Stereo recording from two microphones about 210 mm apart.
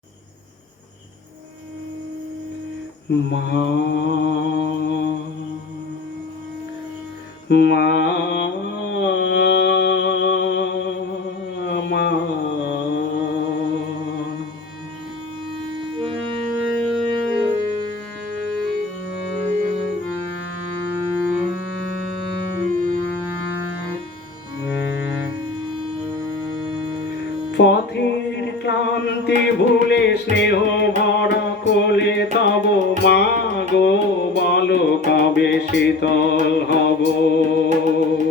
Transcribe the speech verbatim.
মা মা মা পথের ক্লান্তি ভুলে স্নেহ ভরা কোলে তব মা গো বলো কবে শীতল হব।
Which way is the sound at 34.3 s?
55° left (ahead or behind).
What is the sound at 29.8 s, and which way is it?
Music, 50° left (ahead or behind).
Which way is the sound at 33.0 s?
55° left (ahead or behind).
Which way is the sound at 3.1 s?
55° left (ahead or behind).